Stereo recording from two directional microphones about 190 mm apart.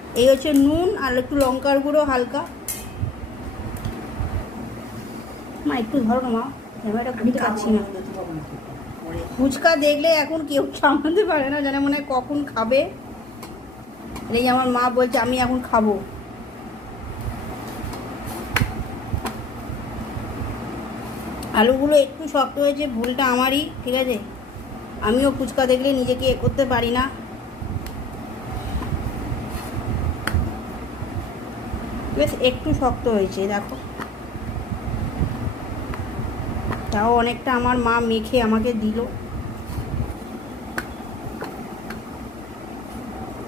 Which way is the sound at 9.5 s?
20° left (ahead or behind).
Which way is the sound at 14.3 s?
20° left (ahead or behind).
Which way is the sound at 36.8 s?
20° left (ahead or behind).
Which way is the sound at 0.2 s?
15° left (ahead or behind).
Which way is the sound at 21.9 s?
20° left (ahead or behind).